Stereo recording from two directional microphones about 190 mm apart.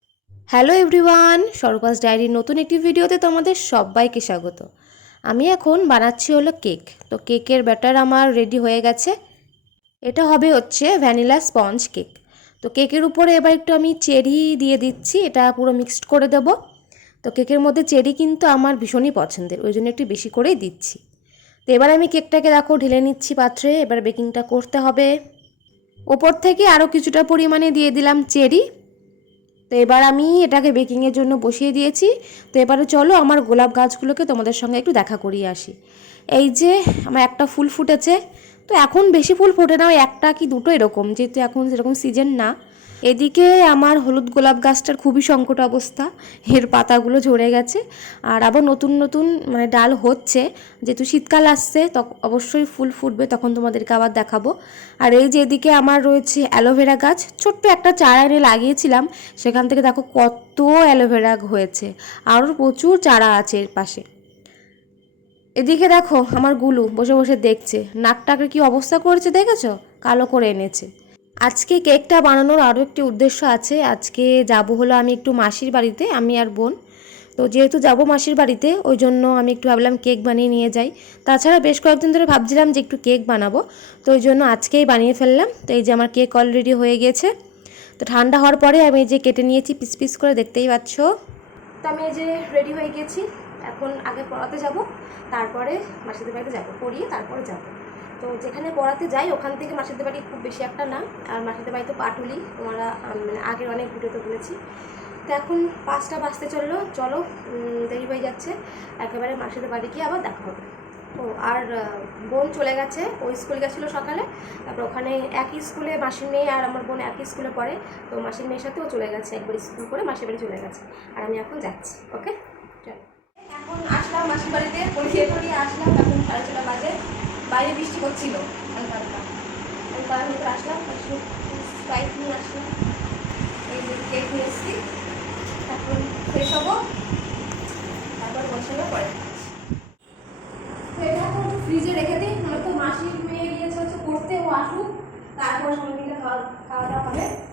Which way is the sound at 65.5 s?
40° left (ahead or behind).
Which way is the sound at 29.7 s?
40° left (ahead or behind).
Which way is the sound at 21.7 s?
45° left (ahead or behind).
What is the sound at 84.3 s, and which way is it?
A woman's voice, 45° left (ahead or behind).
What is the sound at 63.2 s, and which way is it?
A woman's voice, 45° left (ahead or behind).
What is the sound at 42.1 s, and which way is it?
A woman's voice, 45° left (ahead or behind).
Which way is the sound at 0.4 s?
45° left (ahead or behind).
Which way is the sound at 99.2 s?
Centre (ahead or behind).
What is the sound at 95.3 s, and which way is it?
A woman's voice, 5° right (ahead or behind).